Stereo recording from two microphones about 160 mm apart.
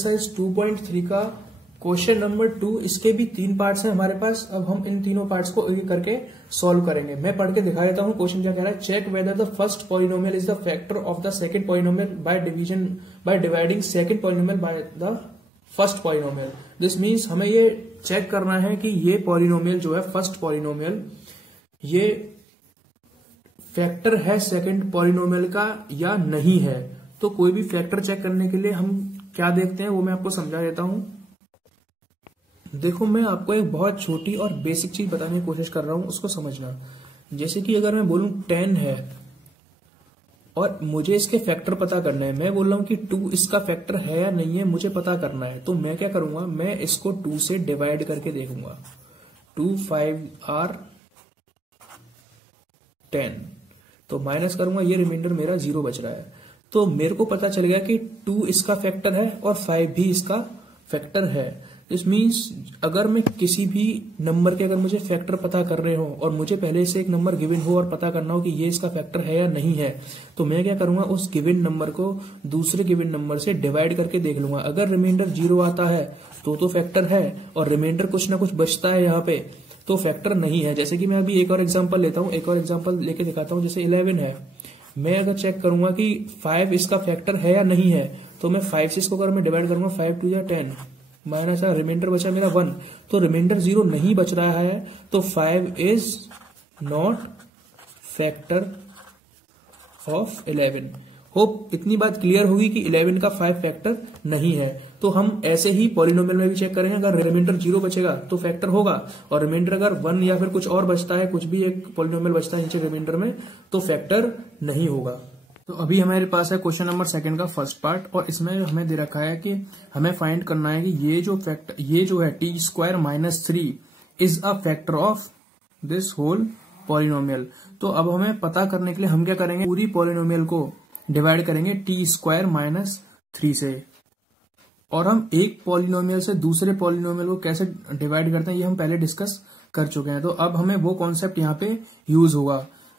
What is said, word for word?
Exercise two point three का question number two, इसके भी तीन पार्ट्स हैं हमारे पास। अब हम इन तीनों पार्ट्स को एक करके सॉल्व करेंगे। मैं पढ़ के दिखा देता हूं क्वेश्चन क्या कह रहा है। Check whether the first polynomial is the factor of the second polynomial by division by dividing second polynomial by the first polynomial. This means हमें ये चेक करना है कि ये पॉलिनोमियल जो है फर्स्ट पॉलिनोमियल, ये फैक्टर है सेकंड पॉलिनोमियल का या नहीं है। तो कोई भी फैक्टर चेक करने के लिए हम क्या देखते हैं वो मैं आपको समझा देता हूं। देखो, मैं आपको एक बहुत छोटी और बेसिक चीज बताने की कोशिश कर रहा हूं, उसको समझना। जैसे कि अगर मैं बोलूं टेन है और मुझे इसके फैक्टर पता करना है, मैं बोल रहा हूं कि टू इसका फैक्टर है या नहीं है, मुझे पता करना है। तो मैं क्या करूंगा, मैं इसको टू से डिवाइड करके देखूंगा। टू फाइव आर टेन, तो माइनस करूंगा, ये रिमाइंडर मेरा जीरो बच रहा है। तो मेरे को पता चल गया कि टू इसका फैक्टर है और फाइव भी इसका फैक्टर है। दिस मीन्स अगर मैं किसी भी नंबर के अगर मुझे फैक्टर पता कर रहे हो और मुझे पहले से एक नंबर गिवन हो और पता करना हो कि ये इसका फैक्टर है या नहीं है, तो मैं क्या करूंगा, उस गिवन नंबर को दूसरे गिवन नंबर से डिवाइड करके देख लूंगा। अगर रिमाइंडर जीरो आता है तो तो फैक्टर है, और रिमाइंडर कुछ ना कुछ बचता है यहाँ पे तो फैक्टर नहीं है। जैसे कि मैं अभी एक और एग्जाम्पल लेता हूँ, एक और एग्जाम्पल लेके दिखाता हूँ। जैसे इलेवन है, मैं अगर चेक करूंगा कि फाइव इसका फैक्टर है या नहीं है, तो मैं फाइव से इसको अगर मैं डिवाइड करूंगा, फाइव टू या टेन माइनस रिमाइंडर बचा मेरा वन, तो रिमाइंडर जीरो नहीं बच रहा है, तो five is not factor of eleven. Hope इतनी बात क्लियर होगी कि इलेवन का फाइव फैक्टर नहीं है। तो हम ऐसे ही पॉलिनोमियल में भी चेक करेंगे। अगर रिमाइंडर जीरो बचेगा तो फैक्टर होगा, और रिमाइंडर अगर वन या फिर कुछ और बचता है, कुछ भी एक पॉलिनोमियल बचता है नीचे रिमाइंडर में, तो फैक्टर नहीं होगा। तो अभी हमारे पास है क्वेश्चन नंबर सेकंड का फर्स्ट पार्ट, और इसमें हमें दे रखा है कि हमें फाइंड करना है कि ये जो फैक्टर ये जो है T square minus three is a factor of this whole polynomial. तो अब हमें पता करने के लिए हम क्या करेंगे, पूरी पॉलिनोमियल को डिवाइड करेंगे टी स्क्वायर माइनस थ्री से। और हम एक पॉलिनोमियल से दूसरे पॉलिनोमियल को कैसे डिवाइड करते हैं ये हम पहले डिस्कस कर चुके हैं। तो अब हमें वो कॉन्सेप्ट यहाँ पे यूज होगा।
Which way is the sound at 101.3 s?
25° right (ahead or behind).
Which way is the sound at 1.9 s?
30° right (ahead or behind).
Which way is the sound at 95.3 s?
40° right (ahead or behind).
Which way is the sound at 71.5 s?
35° right (ahead or behind).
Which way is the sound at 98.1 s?
40° right (ahead or behind).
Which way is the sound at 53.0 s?
35° right (ahead or behind).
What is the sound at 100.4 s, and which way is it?
A man's voice, 40° right (ahead or behind).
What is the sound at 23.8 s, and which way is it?
Speech, 30° right (ahead or behind).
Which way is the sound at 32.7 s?
20° right (ahead or behind).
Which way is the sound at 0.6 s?
45° right (ahead or behind).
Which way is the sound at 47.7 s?
30° right (ahead or behind).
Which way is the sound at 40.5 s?
30° right (ahead or behind).